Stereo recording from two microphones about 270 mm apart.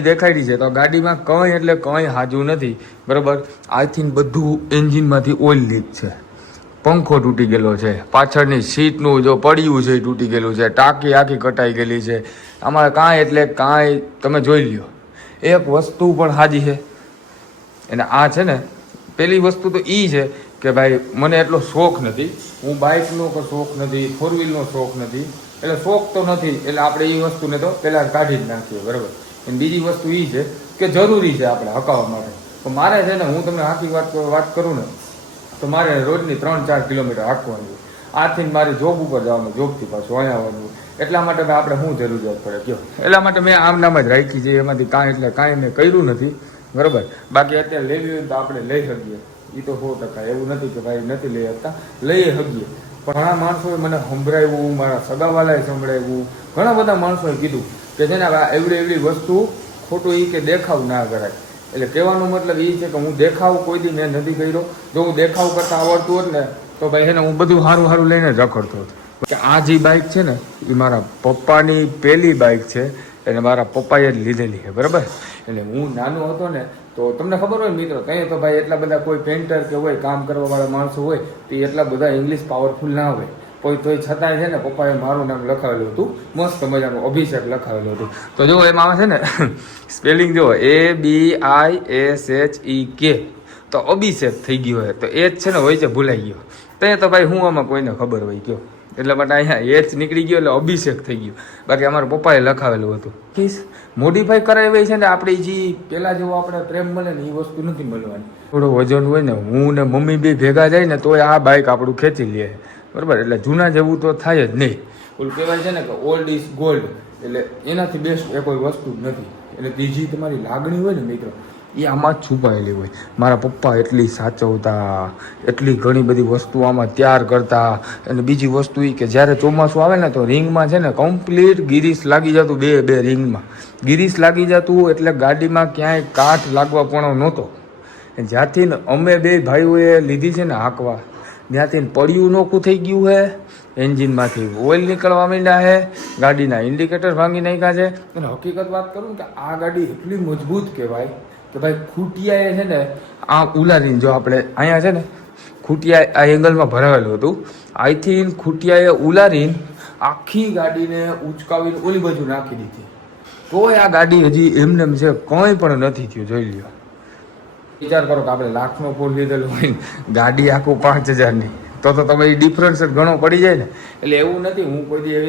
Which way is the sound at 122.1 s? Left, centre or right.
Centre.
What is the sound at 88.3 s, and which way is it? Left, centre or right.
Speech, centre.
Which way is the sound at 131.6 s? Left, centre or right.
Centre.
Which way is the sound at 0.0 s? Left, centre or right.
Centre.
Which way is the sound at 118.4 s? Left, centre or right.
Centre.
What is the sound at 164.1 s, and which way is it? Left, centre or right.
A man's voice, centre.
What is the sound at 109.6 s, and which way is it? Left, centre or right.
A man's voice, centre.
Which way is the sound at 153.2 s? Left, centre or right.
Centre.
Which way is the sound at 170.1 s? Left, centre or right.
Centre.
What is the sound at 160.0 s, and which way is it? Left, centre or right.
A woman's voice, centre.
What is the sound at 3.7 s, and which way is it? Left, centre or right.
A man's voice, centre.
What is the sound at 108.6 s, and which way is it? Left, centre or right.
Speech, centre.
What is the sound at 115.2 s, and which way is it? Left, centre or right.
Speech, right.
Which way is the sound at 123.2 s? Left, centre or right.
Centre.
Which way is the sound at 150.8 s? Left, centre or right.
Centre.